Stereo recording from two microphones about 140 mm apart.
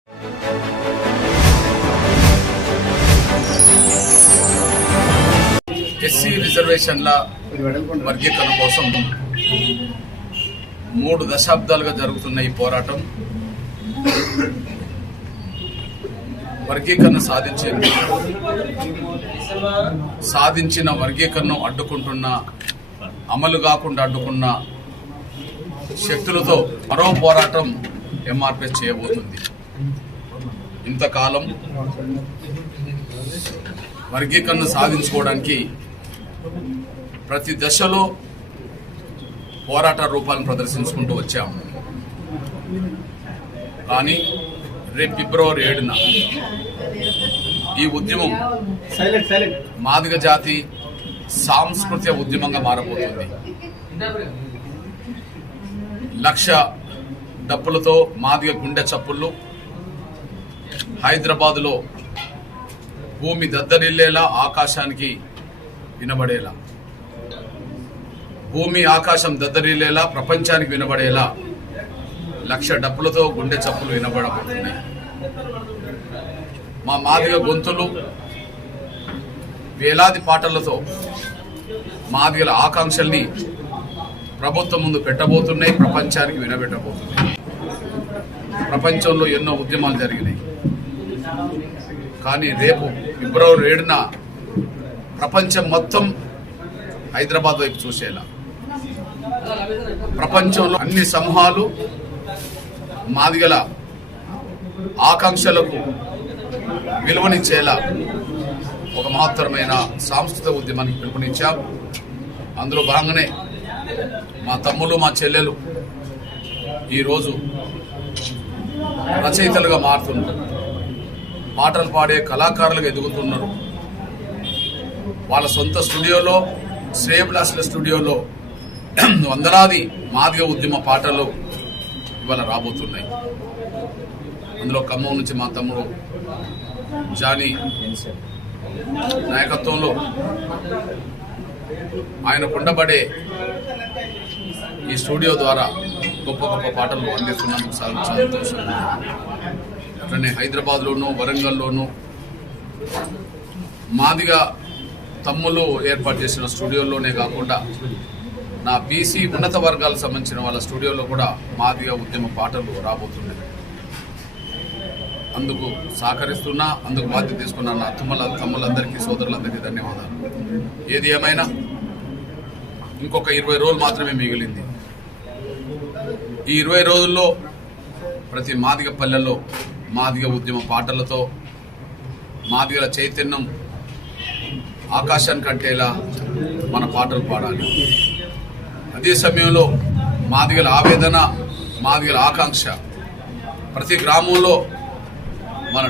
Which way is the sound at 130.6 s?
20° right (ahead or behind).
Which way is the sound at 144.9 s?
25° right (ahead or behind).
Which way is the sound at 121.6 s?
20° right (ahead or behind).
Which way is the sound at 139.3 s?
20° right (ahead or behind).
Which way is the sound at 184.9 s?
20° right (ahead or behind).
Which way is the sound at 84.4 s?
20° right (ahead or behind).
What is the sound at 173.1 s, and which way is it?
A man's voice, 20° right (ahead or behind).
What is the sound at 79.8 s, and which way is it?
A man's voice, 20° right (ahead or behind).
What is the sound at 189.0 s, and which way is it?
A man's voice, 20° right (ahead or behind).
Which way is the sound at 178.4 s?
20° right (ahead or behind).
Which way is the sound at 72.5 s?
20° right (ahead or behind).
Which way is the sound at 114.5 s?
20° right (ahead or behind).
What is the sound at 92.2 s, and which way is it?
A man's voice, 20° right (ahead or behind).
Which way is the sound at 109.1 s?
20° right (ahead or behind).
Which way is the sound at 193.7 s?
20° right (ahead or behind).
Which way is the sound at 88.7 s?
20° right (ahead or behind).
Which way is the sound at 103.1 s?
20° right (ahead or behind).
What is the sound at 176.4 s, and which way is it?
A man's voice, 20° right (ahead or behind).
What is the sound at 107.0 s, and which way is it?
A man's voice, 20° right (ahead or behind).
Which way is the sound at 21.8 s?
20° right (ahead or behind).